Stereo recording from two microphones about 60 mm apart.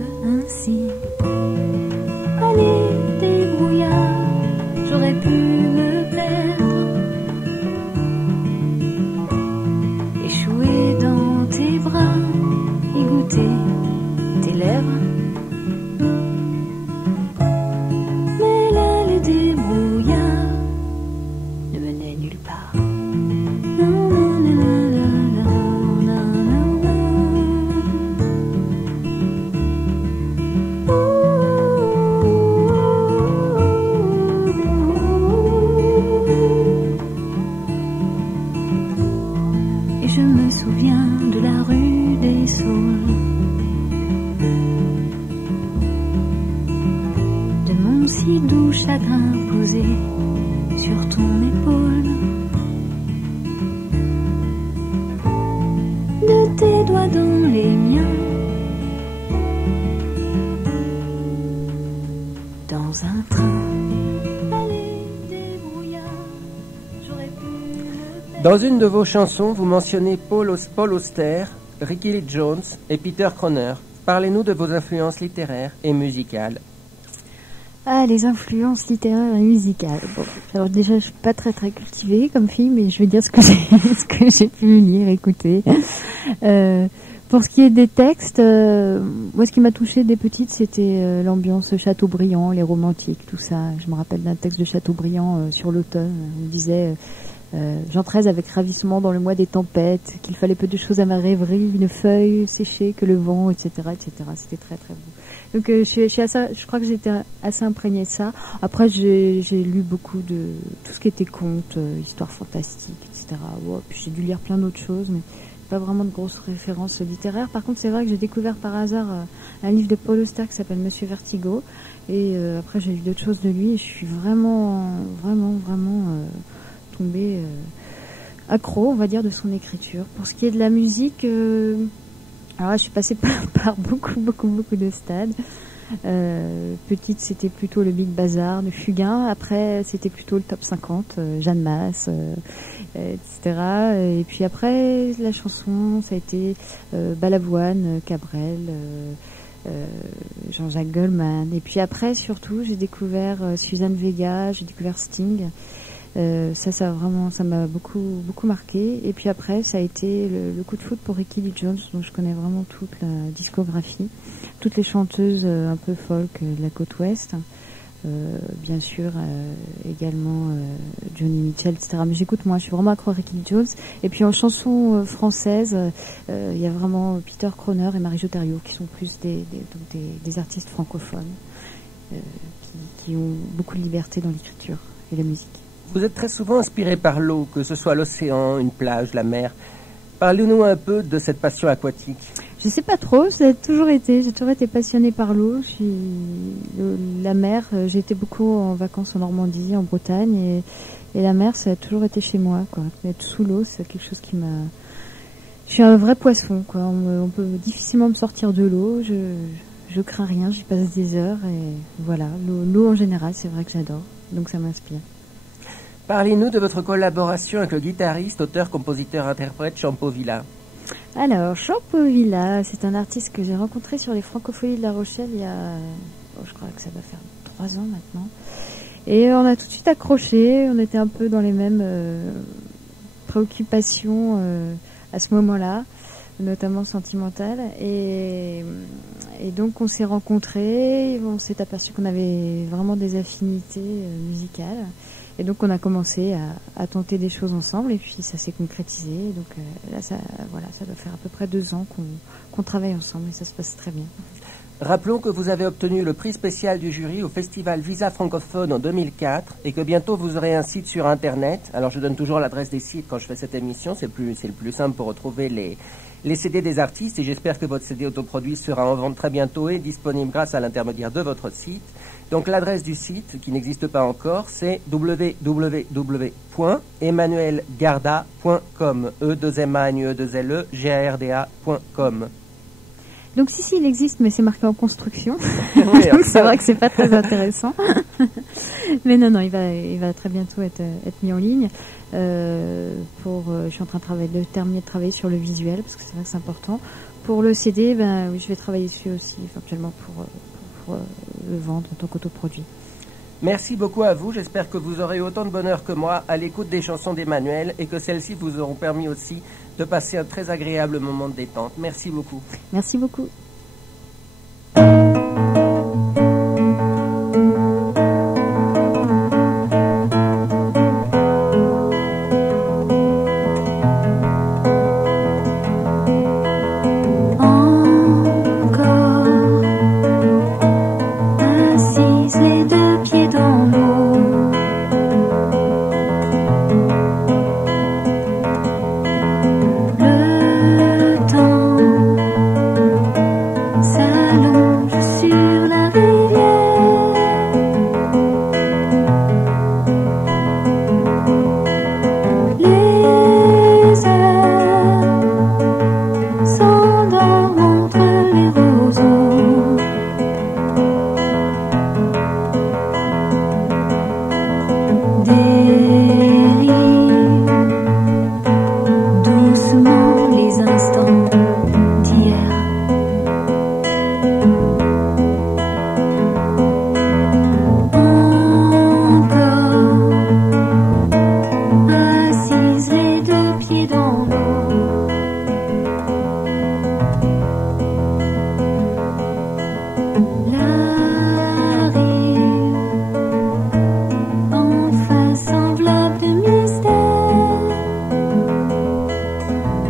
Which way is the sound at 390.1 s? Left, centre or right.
Right.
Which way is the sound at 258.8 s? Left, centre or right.
Right.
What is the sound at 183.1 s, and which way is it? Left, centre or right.
Speech, right.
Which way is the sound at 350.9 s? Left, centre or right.
Right.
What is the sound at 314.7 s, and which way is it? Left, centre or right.
Music, right.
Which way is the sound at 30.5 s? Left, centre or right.
Right.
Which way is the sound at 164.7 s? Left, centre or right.
Right.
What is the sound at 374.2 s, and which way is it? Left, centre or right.
Music, right.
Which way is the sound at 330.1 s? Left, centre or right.
Right.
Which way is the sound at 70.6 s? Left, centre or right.
Right.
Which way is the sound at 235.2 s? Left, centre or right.
Right.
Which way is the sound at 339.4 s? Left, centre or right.
Right.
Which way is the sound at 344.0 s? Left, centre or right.
Right.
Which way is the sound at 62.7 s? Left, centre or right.
Right.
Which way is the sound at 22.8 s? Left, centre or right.
Right.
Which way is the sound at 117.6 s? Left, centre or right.
Right.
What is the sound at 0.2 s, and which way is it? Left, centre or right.
Music, right.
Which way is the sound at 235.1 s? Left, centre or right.
Right.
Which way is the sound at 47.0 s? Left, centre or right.
Right.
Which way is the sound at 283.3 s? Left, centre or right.
Right.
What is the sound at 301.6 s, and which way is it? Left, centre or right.
A woman's voice, right.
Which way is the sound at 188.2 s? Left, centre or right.
Right.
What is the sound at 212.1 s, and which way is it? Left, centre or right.
A man's voice, right.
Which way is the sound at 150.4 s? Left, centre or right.
Right.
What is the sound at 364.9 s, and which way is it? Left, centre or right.
Music, right.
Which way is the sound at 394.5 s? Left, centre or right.
Right.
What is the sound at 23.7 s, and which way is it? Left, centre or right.
Music, right.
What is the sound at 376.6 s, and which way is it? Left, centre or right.
Music, right.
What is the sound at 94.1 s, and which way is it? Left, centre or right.
Speech, right.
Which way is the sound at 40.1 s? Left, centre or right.
Right.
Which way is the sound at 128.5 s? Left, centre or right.
Right.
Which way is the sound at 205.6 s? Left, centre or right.
Right.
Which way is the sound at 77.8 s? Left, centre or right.
Right.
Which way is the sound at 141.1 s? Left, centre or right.
Right.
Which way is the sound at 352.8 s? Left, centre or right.
Right.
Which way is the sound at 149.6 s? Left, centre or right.
Right.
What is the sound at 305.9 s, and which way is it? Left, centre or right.
A woman's voice, right.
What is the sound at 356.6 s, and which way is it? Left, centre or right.
Music, right.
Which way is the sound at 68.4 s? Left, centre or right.
Right.